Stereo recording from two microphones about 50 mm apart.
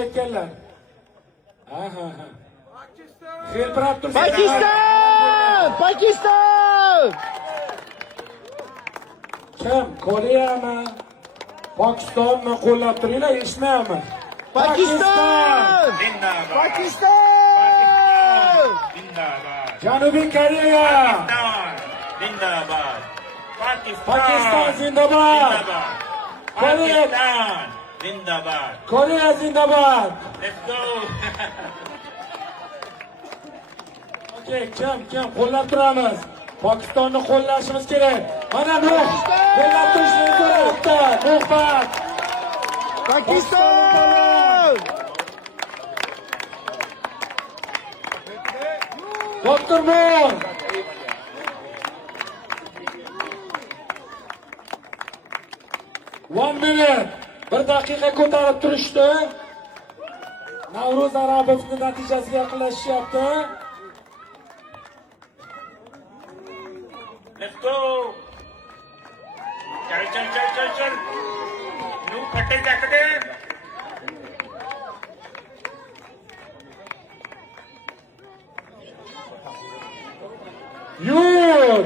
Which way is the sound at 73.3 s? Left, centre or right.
Left.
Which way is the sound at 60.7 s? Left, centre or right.
Centre.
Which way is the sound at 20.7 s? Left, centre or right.
Left.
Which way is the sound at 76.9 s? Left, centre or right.
Left.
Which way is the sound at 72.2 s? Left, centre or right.
Left.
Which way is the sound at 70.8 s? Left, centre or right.
Left.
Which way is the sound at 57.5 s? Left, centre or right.
Left.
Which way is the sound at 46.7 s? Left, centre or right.
Left.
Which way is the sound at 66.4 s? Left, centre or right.
Left.